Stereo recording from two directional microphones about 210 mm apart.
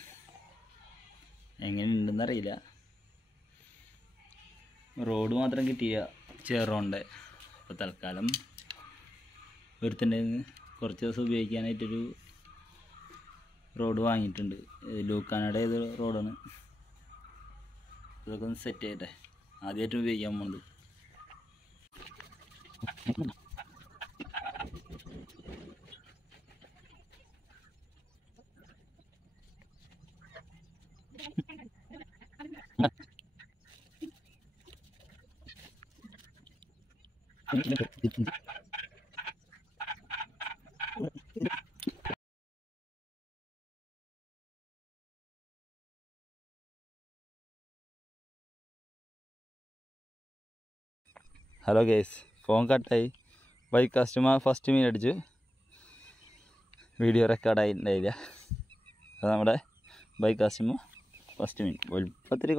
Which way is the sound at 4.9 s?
Centre (ahead or behind).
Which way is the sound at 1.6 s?
20° left (ahead or behind).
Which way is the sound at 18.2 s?
10° left (ahead or behind).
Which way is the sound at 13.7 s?
10° left (ahead or behind).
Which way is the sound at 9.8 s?
5° left (ahead or behind).